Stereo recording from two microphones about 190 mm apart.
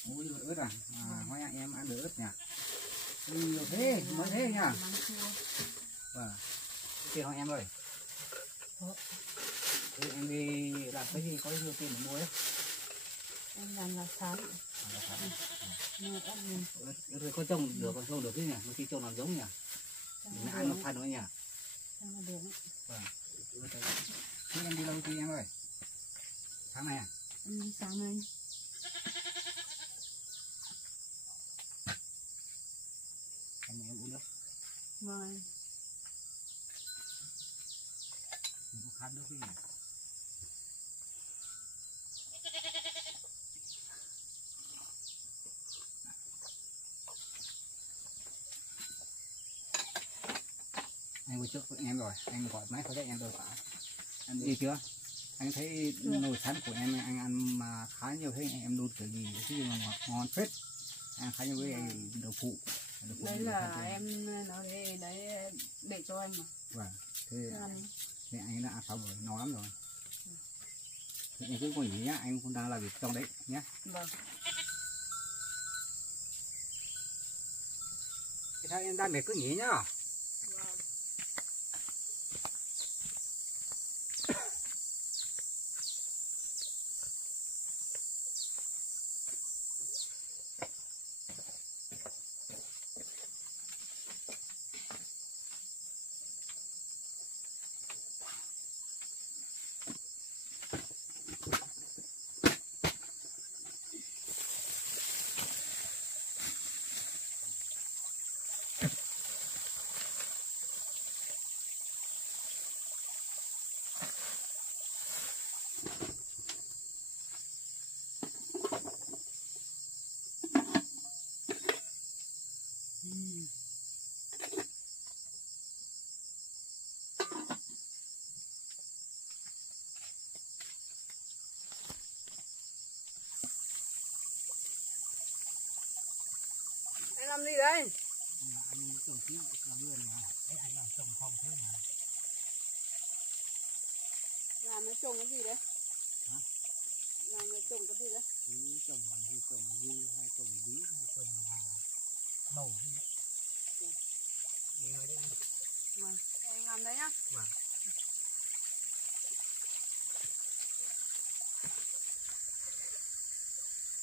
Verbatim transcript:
Ui ớt à, à hai anh em ăn được ớt nhỉ. Nhiều thế, mới thế nhá. Vâng. Tiền hỏi em ơi. Thì em đi làm cái gì có nhiều tiền để mua ấy. Em làm là sắn. Là sắn. Ớt có trồng được, còn trồng được chứ nhỉ? Một khi trồng làm giống nhỉ? Để ăn nó thành nữa nhỉ? Trồng được. Vâng. Thế em đi đâu thì em ơi? Sáng nay à? Em đi sáng nay. Em em uống nước. Vâng. Mình có khát nước gì? Anh ngồi trước em rồi, anh gọi máy thôi đấy em rồi. Anh đi chưa? Anh thấy nồi sắn của em anh ăn mà khá nhiều thế, em đun kiểu gì cái gì mà ngon, ngon phết. Anh khá nhiều với đậu phụ. Đậu phụ đấy là em nói thế đấy để cho anh mà. Vâng. Thế, thế anh đã ăn xong rồi, no lắm rồi. Ừ. Thế em cứ ngồi nghỉ nhá, anh cũng đang làm việc trong đấy nhé. Vâng. Thế thôi em đang để cứ nghỉ nhá. Vâng. Anh làm gì đấy? Anh trồng tí làm vườn mà. Đấy anh làm trồng không thế mà. Làm nó trồng cái gì đấy? Hả? Làm nó trồng cái gì đấy? Cứ trồng bằng gì, trồng dưa hay trồng bí hay trồng bầu gì đấy. Ừ. Nghỉ ngơi đi anh. Vâng, anh làm đấy nhá. Vâng.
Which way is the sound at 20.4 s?
5° left (ahead or behind).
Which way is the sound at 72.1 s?
5° right (ahead or behind).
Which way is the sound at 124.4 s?
25° left (ahead or behind).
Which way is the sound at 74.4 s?
Centre (ahead or behind).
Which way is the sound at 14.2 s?
10° left (ahead or behind).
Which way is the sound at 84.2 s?
Centre (ahead or behind).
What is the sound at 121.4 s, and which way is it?
Cricket, 25° left (ahead or behind).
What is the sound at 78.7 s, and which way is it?
Cricket, centre (ahead or behind).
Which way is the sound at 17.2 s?
5° left (ahead or behind).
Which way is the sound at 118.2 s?
10° left (ahead or behind).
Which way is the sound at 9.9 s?
Centre (ahead or behind).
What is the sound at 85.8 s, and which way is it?
Cricket, 55° right (ahead or behind).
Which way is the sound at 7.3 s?
Centre (ahead or behind).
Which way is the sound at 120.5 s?
15° left (ahead or behind).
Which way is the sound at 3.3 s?
20° left (ahead or behind).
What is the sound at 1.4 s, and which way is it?
Cricket, 15° left (ahead or behind).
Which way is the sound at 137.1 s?
15° left (ahead or behind).